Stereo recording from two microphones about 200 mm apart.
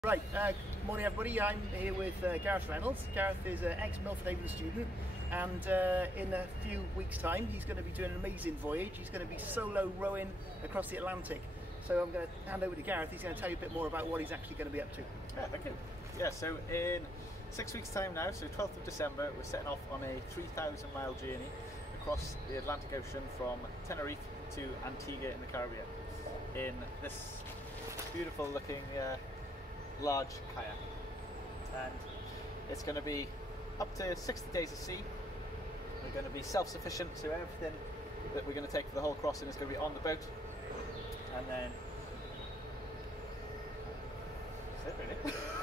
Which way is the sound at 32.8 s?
15° left (ahead or behind).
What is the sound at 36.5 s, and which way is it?
Speech, 15° left (ahead or behind).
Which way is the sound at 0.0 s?
10° right (ahead or behind).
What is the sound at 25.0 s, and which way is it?
Speech, 15° left (ahead or behind).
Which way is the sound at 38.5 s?
15° left (ahead or behind).